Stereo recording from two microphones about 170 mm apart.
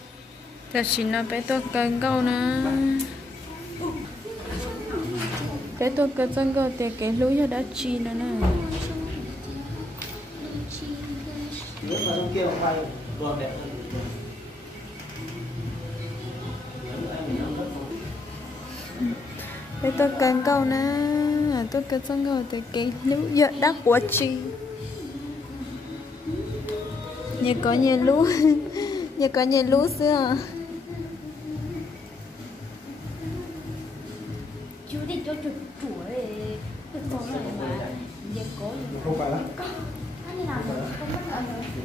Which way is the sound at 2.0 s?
5° right (ahead or behind).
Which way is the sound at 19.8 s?
15° left (ahead or behind).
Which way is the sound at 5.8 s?
15° right (ahead or behind).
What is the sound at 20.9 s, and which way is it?
Speech, 20° left (ahead or behind).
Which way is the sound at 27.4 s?
25° left (ahead or behind).